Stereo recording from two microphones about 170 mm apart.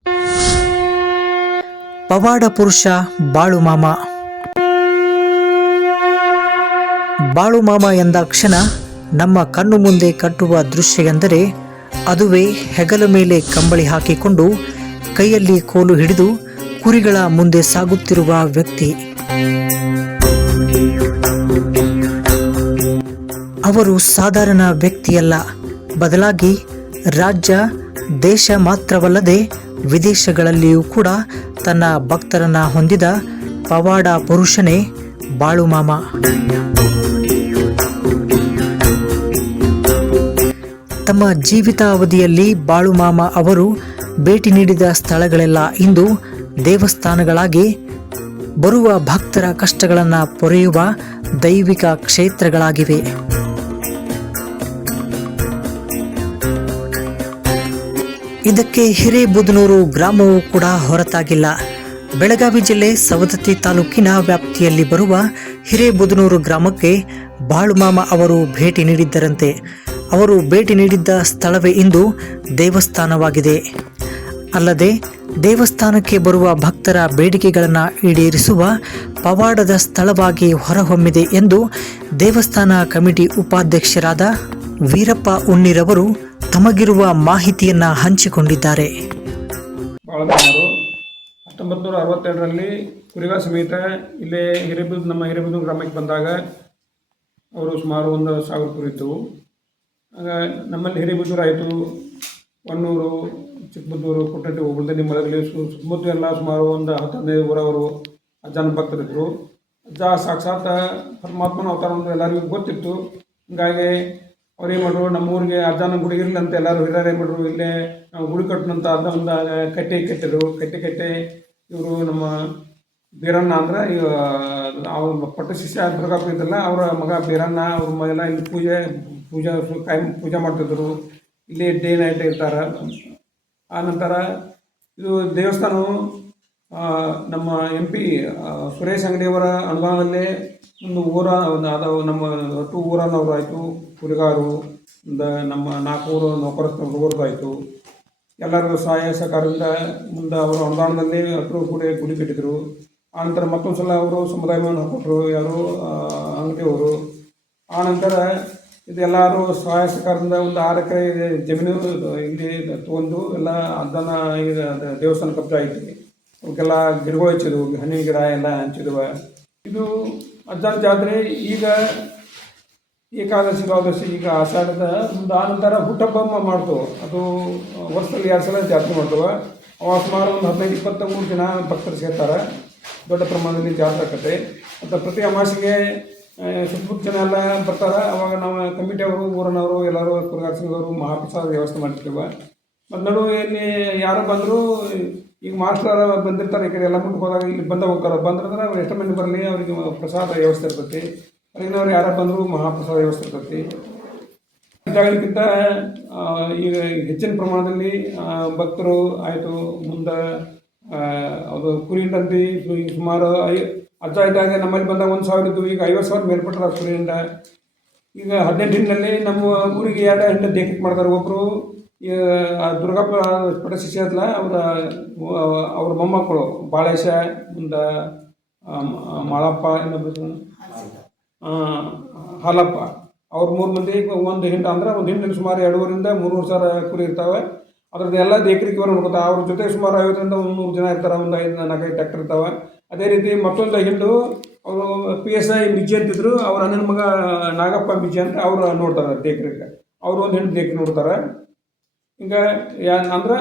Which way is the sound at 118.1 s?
15° left (ahead or behind).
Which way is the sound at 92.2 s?
5° left (ahead or behind).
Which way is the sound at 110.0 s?
15° left (ahead or behind).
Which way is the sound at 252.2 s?
20° left (ahead or behind).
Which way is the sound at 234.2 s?
15° left (ahead or behind).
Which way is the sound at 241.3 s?
15° left (ahead or behind).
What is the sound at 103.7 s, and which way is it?
A man's voice, 15° left (ahead or behind).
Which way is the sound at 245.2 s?
15° left (ahead or behind).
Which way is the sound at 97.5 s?
10° left (ahead or behind).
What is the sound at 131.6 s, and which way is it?
A man's voice, 10° left (ahead or behind).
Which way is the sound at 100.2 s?
15° left (ahead or behind).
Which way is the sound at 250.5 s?
15° left (ahead or behind).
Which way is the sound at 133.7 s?
10° left (ahead or behind).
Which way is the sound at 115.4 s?
15° left (ahead or behind).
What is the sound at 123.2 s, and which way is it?
A man's voice, 15° left (ahead or behind).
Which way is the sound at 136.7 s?
15° left (ahead or behind).